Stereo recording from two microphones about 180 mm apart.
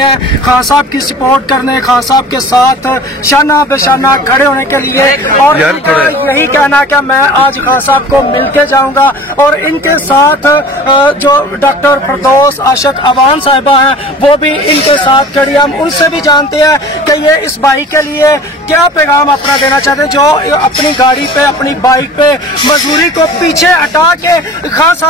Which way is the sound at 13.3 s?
30° left (ahead or behind).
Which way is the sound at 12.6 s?
20° left (ahead or behind).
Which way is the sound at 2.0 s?
20° left (ahead or behind).